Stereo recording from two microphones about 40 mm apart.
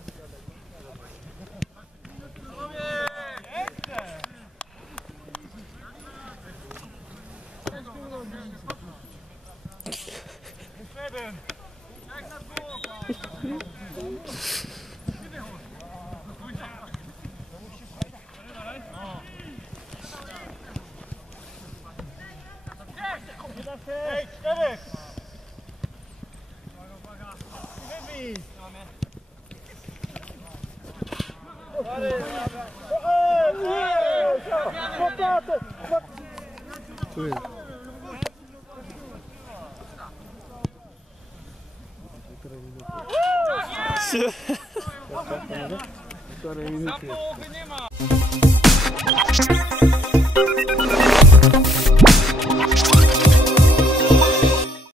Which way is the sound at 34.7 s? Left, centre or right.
Centre.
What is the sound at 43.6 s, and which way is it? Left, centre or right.
Run, centre.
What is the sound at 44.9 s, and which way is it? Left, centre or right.
Music, centre.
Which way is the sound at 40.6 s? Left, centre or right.
Centre.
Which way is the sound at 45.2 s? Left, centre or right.
Centre.